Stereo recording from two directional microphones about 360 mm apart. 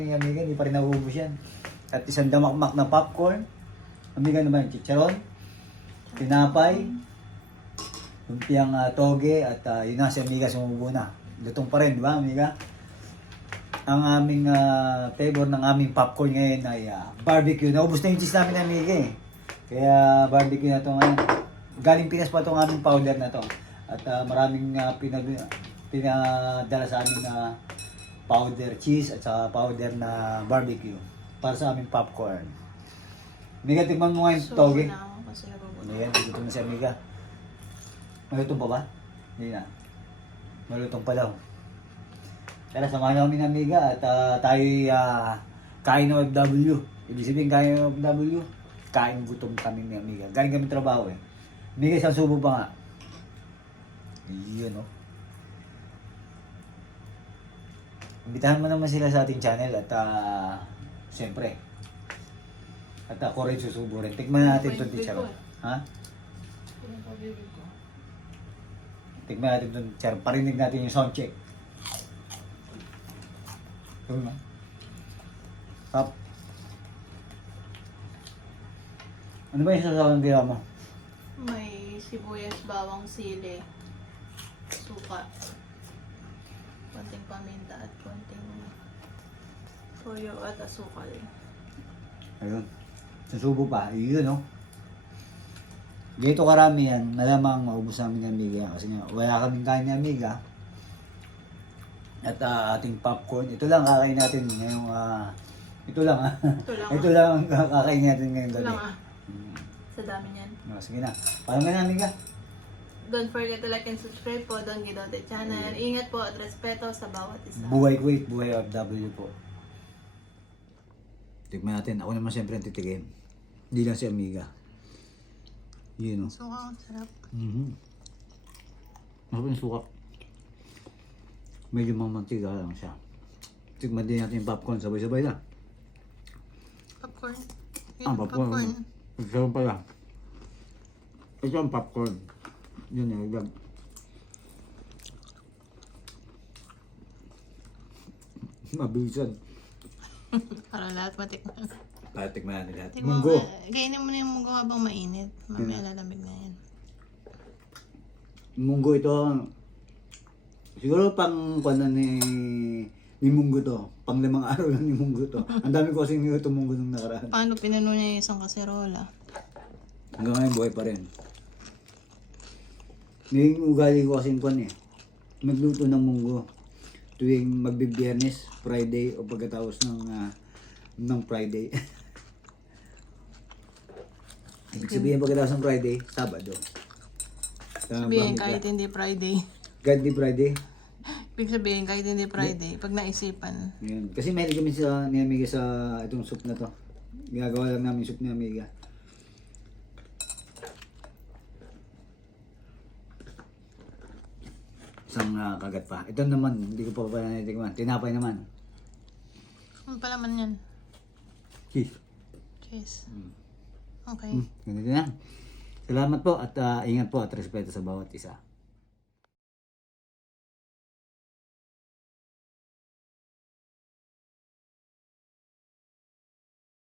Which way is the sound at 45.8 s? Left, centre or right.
Centre.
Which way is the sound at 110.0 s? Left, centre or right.
Centre.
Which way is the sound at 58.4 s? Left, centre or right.
Centre.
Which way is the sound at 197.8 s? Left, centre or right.
Centre.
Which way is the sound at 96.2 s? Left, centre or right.
Centre.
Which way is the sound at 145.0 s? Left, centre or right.
Centre.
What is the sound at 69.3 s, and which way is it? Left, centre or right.
Speech, centre.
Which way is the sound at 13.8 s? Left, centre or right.
Centre.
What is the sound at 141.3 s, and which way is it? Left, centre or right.
Speech, centre.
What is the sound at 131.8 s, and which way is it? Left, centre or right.
A woman's voice, centre.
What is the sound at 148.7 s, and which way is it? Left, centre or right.
Speech, centre.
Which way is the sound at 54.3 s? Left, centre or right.
Centre.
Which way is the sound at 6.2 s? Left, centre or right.
Centre.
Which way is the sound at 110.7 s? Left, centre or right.
Centre.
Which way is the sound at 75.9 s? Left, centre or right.
Centre.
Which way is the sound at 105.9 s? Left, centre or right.
Centre.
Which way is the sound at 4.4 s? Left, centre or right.
Centre.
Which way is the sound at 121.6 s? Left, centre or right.
Centre.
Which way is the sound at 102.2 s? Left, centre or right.
Centre.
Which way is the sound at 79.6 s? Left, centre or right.
Centre.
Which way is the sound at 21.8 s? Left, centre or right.
Centre.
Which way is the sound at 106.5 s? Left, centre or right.
Centre.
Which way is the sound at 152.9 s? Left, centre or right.
Centre.